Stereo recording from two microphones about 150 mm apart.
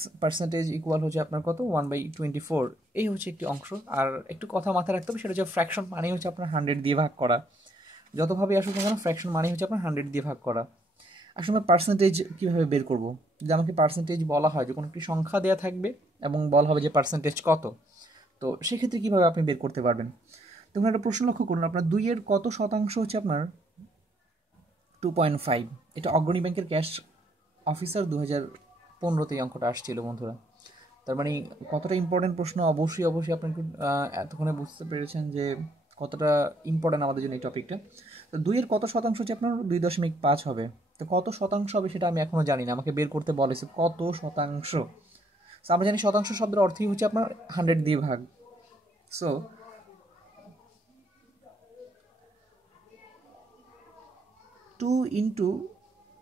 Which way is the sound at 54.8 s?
50° right (ahead or behind).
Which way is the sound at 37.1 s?
40° right (ahead or behind).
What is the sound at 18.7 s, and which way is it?
Speech, 25° right (ahead or behind).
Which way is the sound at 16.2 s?
35° right (ahead or behind).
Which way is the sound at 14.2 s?
20° right (ahead or behind).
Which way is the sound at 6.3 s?
35° right (ahead or behind).